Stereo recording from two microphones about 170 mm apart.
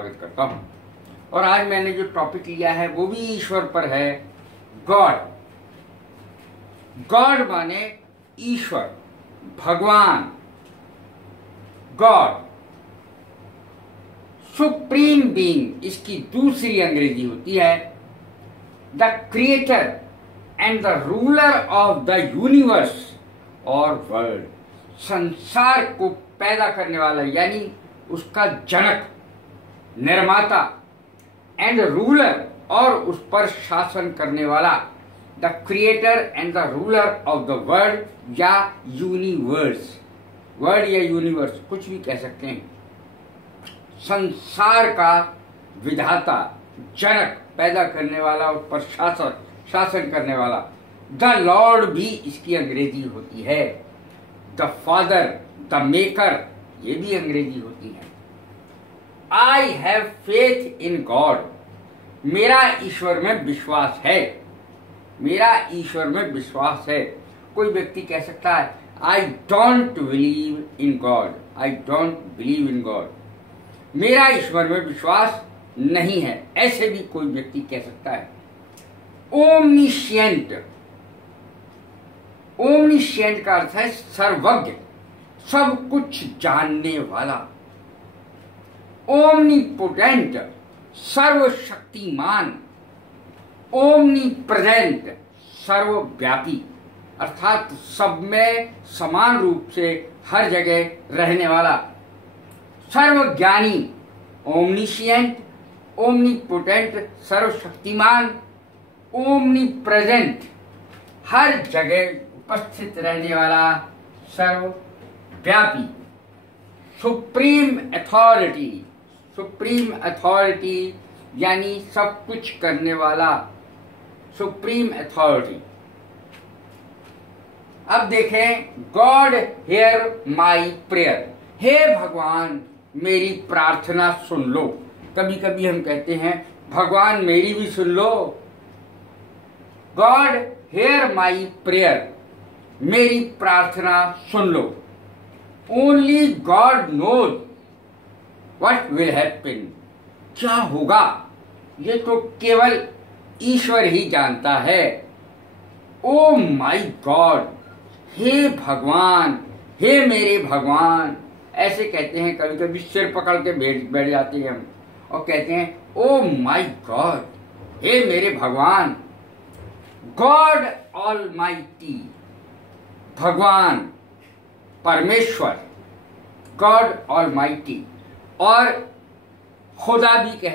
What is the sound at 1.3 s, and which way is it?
A man's voice, 30° right (ahead or behind).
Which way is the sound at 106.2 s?
20° right (ahead or behind).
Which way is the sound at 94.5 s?
20° right (ahead or behind).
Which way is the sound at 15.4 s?
30° right (ahead or behind).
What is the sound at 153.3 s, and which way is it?
Speech, 25° right (ahead or behind).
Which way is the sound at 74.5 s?
30° right (ahead or behind).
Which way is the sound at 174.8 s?
25° right (ahead or behind).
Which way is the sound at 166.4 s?
25° right (ahead or behind).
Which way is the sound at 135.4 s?
30° right (ahead or behind).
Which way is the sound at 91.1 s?
25° right (ahead or behind).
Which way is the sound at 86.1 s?
25° right (ahead or behind).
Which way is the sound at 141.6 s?
30° right (ahead or behind).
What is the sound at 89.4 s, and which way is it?
Speech, 20° right (ahead or behind).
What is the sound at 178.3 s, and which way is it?
A man's voice, 25° right (ahead or behind).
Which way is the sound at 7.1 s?
30° right (ahead or behind).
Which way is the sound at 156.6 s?
25° right (ahead or behind).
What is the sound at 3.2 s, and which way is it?
A woman's voice, 25° right (ahead or behind).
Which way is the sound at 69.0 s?
30° right (ahead or behind).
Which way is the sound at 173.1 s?
30° right (ahead or behind).